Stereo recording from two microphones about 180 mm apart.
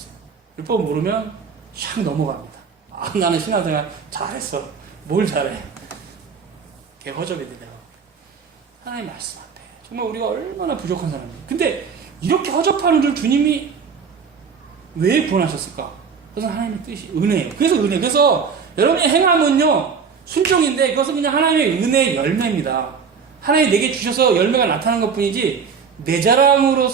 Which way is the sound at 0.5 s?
60° right (ahead or behind).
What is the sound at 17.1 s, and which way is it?
A man's voice, 55° right (ahead or behind).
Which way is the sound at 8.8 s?
60° right (ahead or behind).